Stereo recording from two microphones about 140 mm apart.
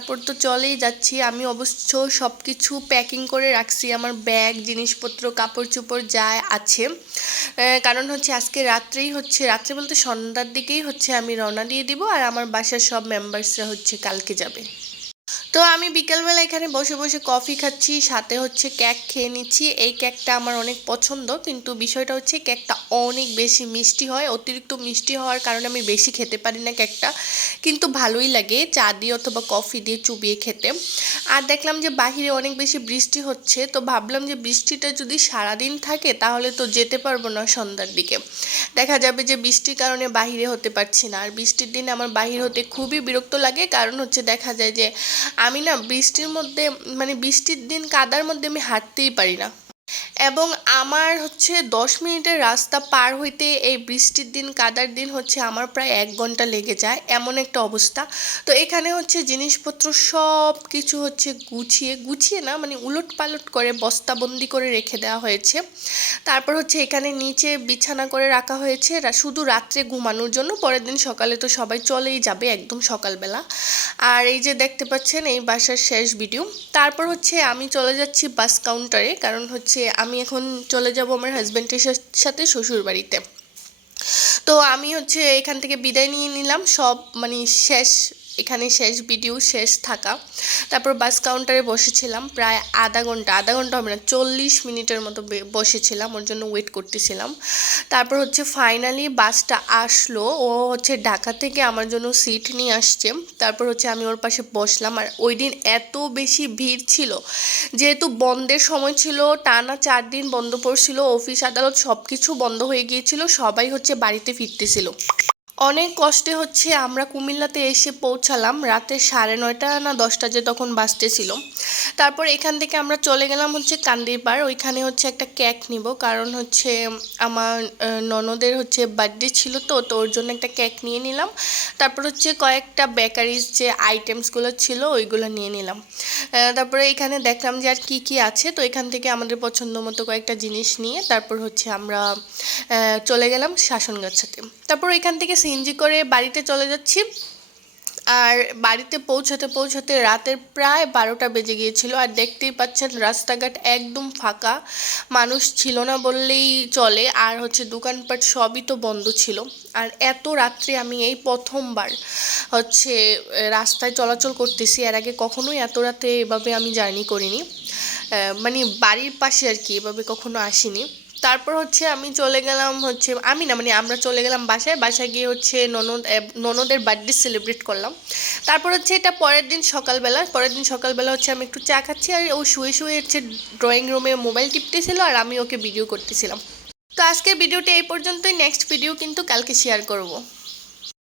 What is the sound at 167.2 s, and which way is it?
A woman's voice, 20° right (ahead or behind).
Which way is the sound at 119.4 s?
20° right (ahead or behind).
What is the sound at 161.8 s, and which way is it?
A woman's voice, 15° right (ahead or behind).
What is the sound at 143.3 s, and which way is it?
A woman's voice, 20° right (ahead or behind).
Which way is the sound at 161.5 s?
Centre (ahead or behind).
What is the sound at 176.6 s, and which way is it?
A woman's voice, 25° right (ahead or behind).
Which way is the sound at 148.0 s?
30° right (ahead or behind).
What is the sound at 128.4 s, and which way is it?
A woman's voice, 20° right (ahead or behind).